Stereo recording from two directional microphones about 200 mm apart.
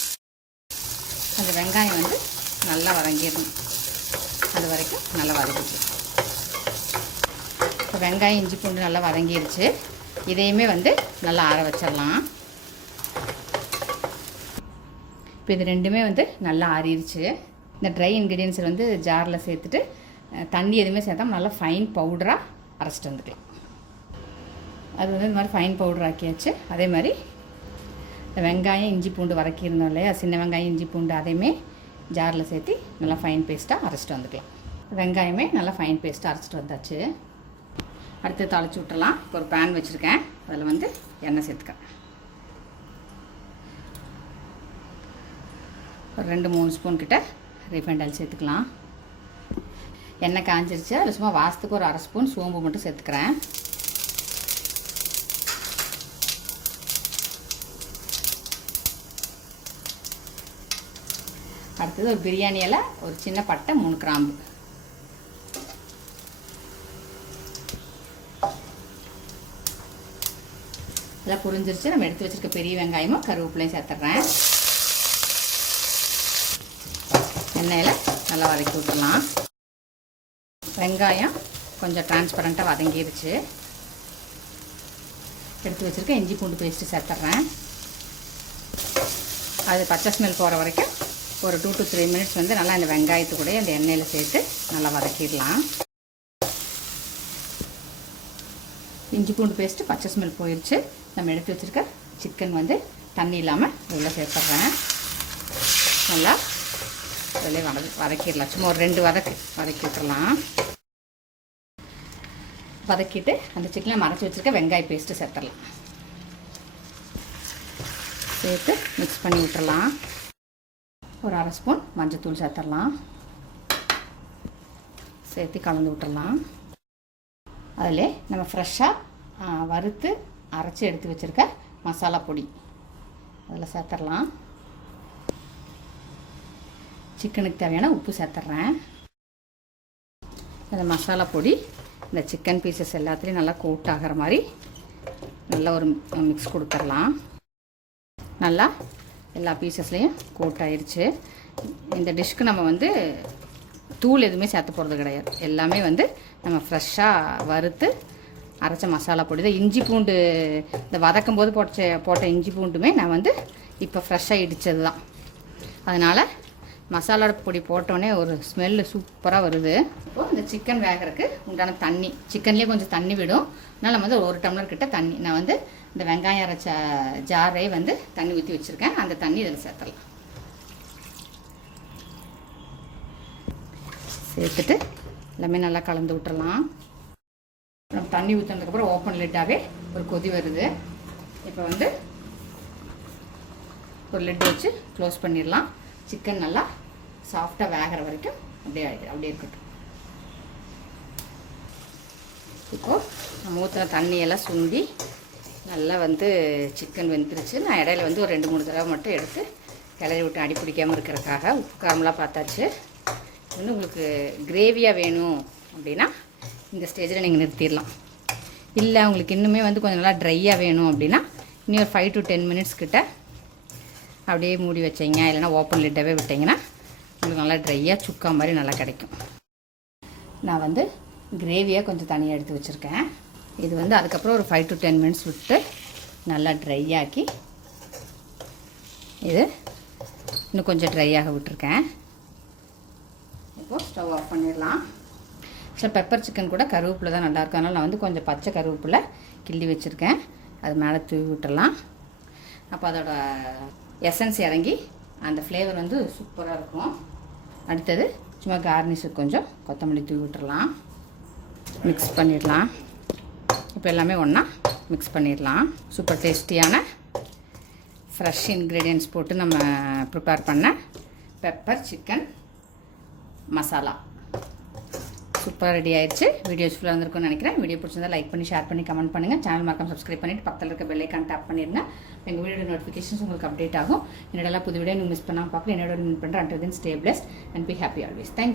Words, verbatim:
அந்த வெங்காயம் வந்து நல்லா வதங்கிடணும். அது வரைக்கும் நல்லா வதக்கிக்கலாம். இப்போ வெங்காயம் இஞ்சி பூண்டு நல்லா வதங்கிடுச்சு. இதையுமே வந்து நல்லா ஆற வச்சிடலாம். இப்போ இது ரெண்டுமே வந்து நல்லா ஆறிடுச்சு. இந்த ட்ரை இன்க்ரீடியன்ஸை வந்து ஜாரில் சேர்த்துட்டு தண்ணி எதுவுமே சேர்த்தாமல் நல்லா ஃபைன் பவுடராக அரைச்சிட்டு வந்துக்கலாம். அது வந்து இந்த மாதிரி ஃபைன் பவுடர் ஆக்கியாச்சு. அதே மாதிரி இந்த வெங்காயம் இஞ்சி பூண்டு வதக்கியிருந்தோம் இல்லையா, சின்ன வெங்காயம் இஞ்சி பூண்டு அதையுமே ஜாரில் சேர்த்து நல்லா ஃபைன் பேஸ்ட்டாக அரைச்சிட்டு வந்துக்கலாம். வெங்காயமே நல்லா ஃபைன் பேஸ்ட்டாக அரைச்சிட்டு வந்தாச்சு. அடுத்து தாளித்து விட்டுறலாம். இப்போ ஒரு பேன் வச்சுருக்கேன். அதில் வந்து எண்ணெய் சேர்த்துக்கிறேன். ஒரு ரெண்டு மூணு ஸ்பூன் கிட்ட ரீஃபைண்ட் ஆயில் சேர்த்துக்கலாம். எண்ணெய் காஞ்சிருச்சு. அது சும்மா வாசத்துக்கு ஒரு அரை ஸ்பூன் சோம்பு மட்டும் சேர்த்துக்கிறேன். அடுத்தது ஒரு பிரியாணி இலை, ஒரு சின்ன பட்டை, மூணு கிராம்பு. இதெல்லாம் புரிஞ்சிருச்சு. நம்ம எடுத்து வச்சுருக்க பெரிய வெங்காயமும் கருவேப்பிலையும் சேர்த்துட்றேன். எண்ணெயில் நல்லா வதக்கி விட்டுடலாம். வெங்காயம் கொஞ்சம் டிரான்ஸ்பரண்ட்டாக வதங்கிடுச்சு. எடுத்து வச்சுருக்க இஞ்சி பூண்டு பேஸ்ட்டு சேர்த்துட்றேன். அது பச்சை ஸ்மெல் போகிற வரைக்கும் ஒரு டூ டு த்ரீ மினிட்ஸ் வந்து நல்லா இந்த வெங்காயத்து கூட அந்த எண்ணெயில் சேர்த்து நல்லா வதக்கிடலாம். இஞ்சி பூண்டு பேஸ்ட்டு பச்சை ஸ்மெல் போயிடுச்சு. நம்ம எடுத்து வச்சுருக்க சிக்கன் வந்து தண்ணி இல்லாமல் இதில் சேர்த்துட்றேன். நல்லா இதில் வத வதக்கிடலாம். சும்மா ஒரு ரெண்டு வதக்கு வதக்கி விட்டுறலாம். வதக்கிட்டு அந்த சிக்கனை மறைச்சி வச்சுருக்க வெங்காய பேஸ்ட்டு சேர்த்துடலாம். சேர்த்து மிக்ஸ் பண்ணி விட்டுறலாம். ஒரு அரை ஸ்பூன் மஞ்சத்தூள் சேர்த்துடலாம். சேர்த்து கலந்து விட்டுடலாம். அதில் நம்ம ஃப்ரெஷ்ஷாக வறுத்து அரைச்சி எடுத்து வச்சுருக்க மசாலா பொடி அதில் சேர்த்துடலாம். சிக்கனுக்கு தேவையான உப்பு சேர்த்துட்றேன். இந்த மசாலா பொடி இந்த சிக்கன் பீசஸ் எல்லாத்துலேயும் நல்லா கோட் ஆகிற மாதிரி நல்லா ஒரு மிக்ஸ் கொடுத்துடலாம். நல்லா எல்லா பீசஸ்லேயும் கோட் ஆயிடுச்சு. இந்த டிஷ்க்கு நம்ம வந்து தூள் எதுவுமே சேர்த்து போகிறது கிடையாது. எல்லாமே வந்து நம்ம ஃப்ரெஷ்ஷாக வறுத்து அரைச்ச மசாலா பொடி தான். இஞ்சி பூண்டு இந்த வதக்கும் போது போட்ட போட்ட இஞ்சி பூண்டுமே நான் வந்து இப்போ ஃப்ரெஷ்ஷாக இடித்தது தான். அதனால் மசாலா பொடி போட்டோடனே ஒரு ஸ்மெல்லு சூப்பராக வருது. இப்போது இந்த சிக்கன் வேகிறதுக்கு உண்டான தண்ணி, சிக்கன்லேயே கொஞ்சம் தண்ணி விடும். அதனால் நம்ம வந்து ஒரு டம்ளர் கிட்ட தண்ணி, நான் வந்து இந்த வெங்காயம் அரைச்ச ஜாரே வந்து தண்ணி ஊற்றி வச்சுருக்கேன். அந்த தண்ணி இதில் சேர்த்துடலாம். சேர்த்துட்டு எல்லாமே நல்லா கலந்து விட்டுறலாம். நம்ம தண்ணி ஊற்றினதுக்கப்புறம் ஓப்பன் லிட்டாகவே ஒரு கொதி வருது. இப்போ வந்து ஒரு லிட் வச்சு க்ளோஸ் பண்ணிடலாம். சிக்கன் நல்லா சாஃப்டாக வேகிற வரைக்கும் அப்படியே அப்படியே இருக்கட்டும். இப்போது நம்ம ஊற்றின தண்ணியெல்லாம் சுண்டி நல்லா வந்து சிக்கன் வெந்துருச்சு. நான் இடையில வந்து ஒரு ரெண்டு மூணு தடவை மட்டும் எடுத்து கிளறி விட்டு அடி பிடிக்காமல் இருக்கிறதுக்காக உப்பு காரமெலாம் பார்த்தாச்சு. வந்து உங்களுக்கு கிரேவியாக வேணும் அப்படின்னா இந்த ஸ்டேஜில் நீங்கள் நிறுத்திடலாம். இல்லை உங்களுக்கு இன்னுமே வந்து கொஞ்சம் நல்லா ட்ரையாக வேணும் அப்படின்னா இன்னும் ஒரு ஃபைவ் டு டென் மினிட்ஸ் கிட்ட அப்படியே மூடி வச்சிங்க, இல்லைனா ஓப்பன் லிட்டாகவே விட்டிங்கன்னா உங்களுக்கு நல்லா ட்ரையாக சுக்கா மாதிரி நல்லா கிடைக்கும். நான் வந்து கிரேவியாக கொஞ்சம் தனியாக எடுத்து வச்சுருக்கேன். இது வந்து அதுக்கப்புறம் ஒரு ஃபைவ் டு டென் மினிட்ஸ் விட்டு நல்லா ட்ரை ஆக்கி இது இன்னும் கொஞ்சம் ட்ரையாக விட்டுருக்கேன். இப்போது ஸ்டவ் ஆஃப் பண்ணிடலாம். ஸோ பெப்பர் சிக்கன் கூட கருவேப்பிலை தான் நல்லாயிருக்கும். அதனால் நான் வந்து கொஞ்சம் பச்சை கருவேப்பிலை கிள்ளி வச்சுருக்கேன். அது மேலே தூவி விட்டுடலாம். அப்போ அதோட எசன்ஸ் இறங்கி அந்த ஃப்ளேவர் வந்து சூப்பராக இருக்கும். அடுத்தது சும்மா கார்னிஷுக்கு கொஞ்சம் கொத்தமல்லி தூவி விட்டுடலாம். மிக்ஸ் பண்ணிடலாம். இப்போ எல்லாமே ஒன்றா மிக்ஸ் பண்ணிடலாம். சூப்பர் டேஸ்டியான ஃப்ரெஷ் இன்க்ரீடியன்ட்ஸ் போட்டு நம்ம ப்ரிப்பேர் பண்ண பெப்பர் சிக்கன் மசாலா சூப்பராக ரெடி ஆயிடுச்சு. வீடியோ யூஸ்ஃபுல்லாக இருந்திருக்கும்னு நினைக்கிறேன். வீடியோ பிடிச்சிருந்தா லைக் பண்ணி ஷேர் பண்ணி கமெண்ட் பண்ணுங்கள். சேனல் மறக்காம சப்ஸ்கிரைப் பண்ணிவிட்டு பக்கத்தில் இருக்க பெல் ஐக்கான் டேப் பண்ணிடுங்க. எங்கள் வீடியோ நோட்டிஃபிகேஷன்ஸ் உங்களுக்கு அப்டேட் ஆகும். என்னோட புது வீடியோ நீங்கள் மிஸ் பண்ணாமல் பார்க்கலாம். என்னோட மின் பண்ணுறேன். Under then stay blessed and be happy always. Thank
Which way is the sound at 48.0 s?
45° right (ahead or behind).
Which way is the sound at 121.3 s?
35° right (ahead or behind).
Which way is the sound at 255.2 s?
40° right (ahead or behind).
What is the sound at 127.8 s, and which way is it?
A woman's voice, 40° right (ahead or behind).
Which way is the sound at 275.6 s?
50° right (ahead or behind).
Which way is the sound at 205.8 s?
50° right (ahead or behind).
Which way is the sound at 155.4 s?
50° right (ahead or behind).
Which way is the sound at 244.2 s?
Centre (ahead or behind).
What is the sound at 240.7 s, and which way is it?
Speech, 50° right (ahead or behind).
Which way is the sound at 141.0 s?
50° right (ahead or behind).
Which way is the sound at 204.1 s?
55° right (ahead or behind).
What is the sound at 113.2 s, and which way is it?
A woman's voice, 35° right (ahead or behind).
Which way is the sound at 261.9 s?
50° right (ahead or behind).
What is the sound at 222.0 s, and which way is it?
Speech, 50° right (ahead or behind).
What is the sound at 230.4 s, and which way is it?
A woman's voice, 35° right (ahead or behind).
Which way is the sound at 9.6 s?
45° right (ahead or behind).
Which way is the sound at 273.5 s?
50° right (ahead or behind).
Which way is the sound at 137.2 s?
40° right (ahead or behind).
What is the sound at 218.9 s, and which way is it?
Speech, 50° right (ahead or behind).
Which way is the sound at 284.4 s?
40° right (ahead or behind).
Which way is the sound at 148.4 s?
50° right (ahead or behind).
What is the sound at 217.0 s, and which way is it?
Speech, 50° right (ahead or behind).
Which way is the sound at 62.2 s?
35° right (ahead or behind).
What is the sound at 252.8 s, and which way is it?
Speech, 45° right (ahead or behind).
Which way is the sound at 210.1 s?
50° right (ahead or behind).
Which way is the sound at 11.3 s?
50° right (ahead or behind).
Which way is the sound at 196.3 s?
35° right (ahead or behind).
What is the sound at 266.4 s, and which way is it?
Speech, 50° right (ahead or behind).